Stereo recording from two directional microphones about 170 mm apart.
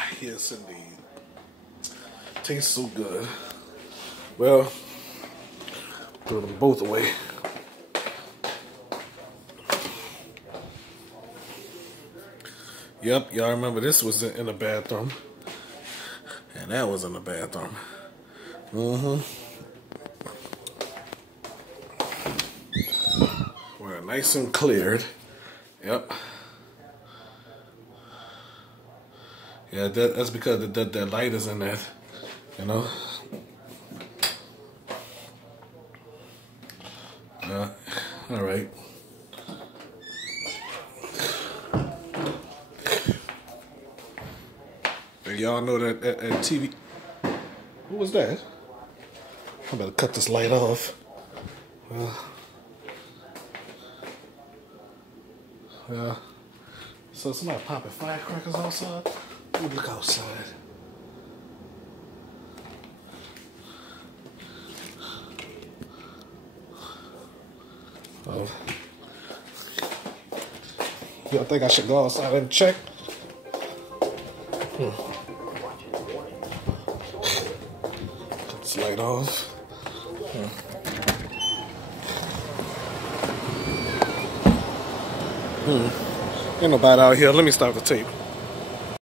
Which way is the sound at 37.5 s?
5° right (ahead or behind).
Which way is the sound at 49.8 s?
45° right (ahead or behind).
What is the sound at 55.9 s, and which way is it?
Speech, 30° right (ahead or behind).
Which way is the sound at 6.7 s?
20° right (ahead or behind).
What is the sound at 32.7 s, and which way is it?
Speech, 30° right (ahead or behind).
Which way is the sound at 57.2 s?
5° right (ahead or behind).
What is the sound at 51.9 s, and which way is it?
Speech, 30° right (ahead or behind).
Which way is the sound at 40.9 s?
40° right (ahead or behind).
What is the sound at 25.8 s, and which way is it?
A man's voice, 5° right (ahead or behind).